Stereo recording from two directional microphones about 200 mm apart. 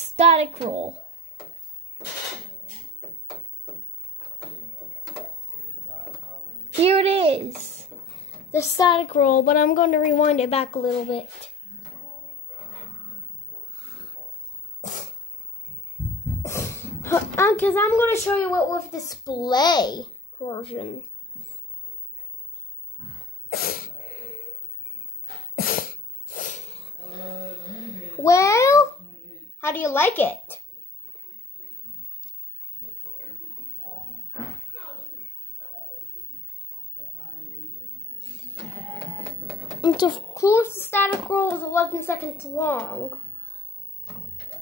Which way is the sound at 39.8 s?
20° left (ahead or behind).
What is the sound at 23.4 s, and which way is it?
Cough, 50° left (ahead or behind).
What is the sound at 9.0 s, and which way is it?
A woman's voice, 40° left (ahead or behind).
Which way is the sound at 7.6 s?
30° right (ahead or behind).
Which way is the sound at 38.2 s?
40° left (ahead or behind).